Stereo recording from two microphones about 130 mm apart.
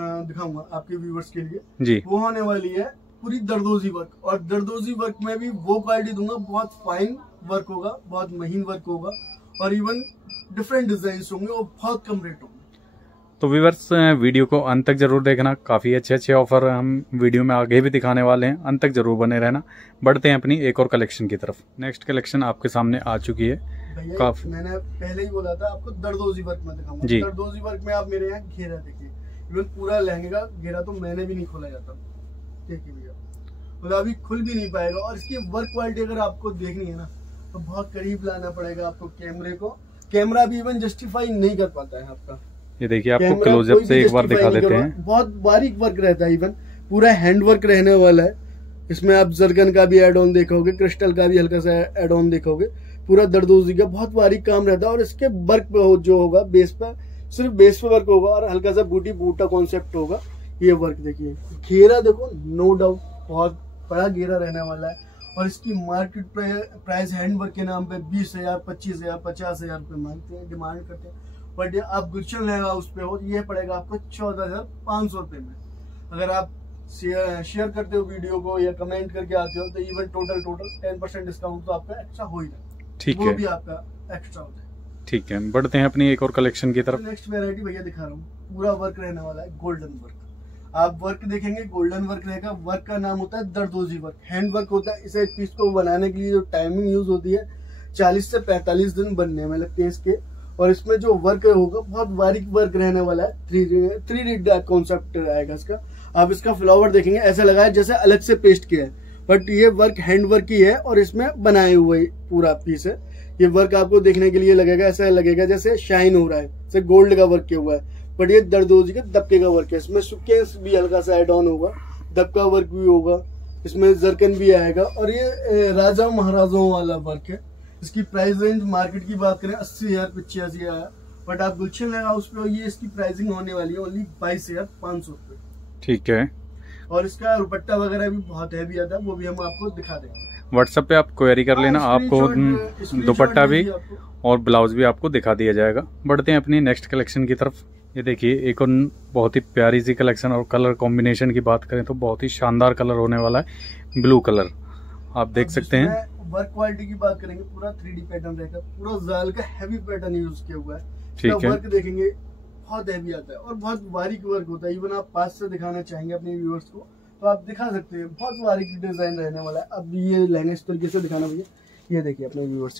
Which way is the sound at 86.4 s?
Centre (ahead or behind).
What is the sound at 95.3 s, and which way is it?
A man's voice, 25° left (ahead or behind).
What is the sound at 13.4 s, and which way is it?
Speech, 10° left (ahead or behind).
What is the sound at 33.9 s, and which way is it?
A man's voice, 20° left (ahead or behind).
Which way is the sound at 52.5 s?
90° left.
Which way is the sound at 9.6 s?
15° left (ahead or behind).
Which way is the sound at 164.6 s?
20° left (ahead or behind).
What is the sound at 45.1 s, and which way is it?
Speech, 80° left.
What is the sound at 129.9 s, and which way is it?
Speech, 25° left (ahead or behind).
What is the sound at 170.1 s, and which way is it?
Speech, 50° left (ahead or behind).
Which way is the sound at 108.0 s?
80° left.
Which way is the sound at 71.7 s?
15° left (ahead or behind).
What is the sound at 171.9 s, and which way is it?
Speech, 25° left (ahead or behind).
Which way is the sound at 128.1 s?
30° left (ahead or behind).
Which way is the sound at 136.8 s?
15° left (ahead or behind).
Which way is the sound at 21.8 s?
Centre (ahead or behind).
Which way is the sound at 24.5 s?
20° left (ahead or behind).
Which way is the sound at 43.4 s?
5° left (ahead or behind).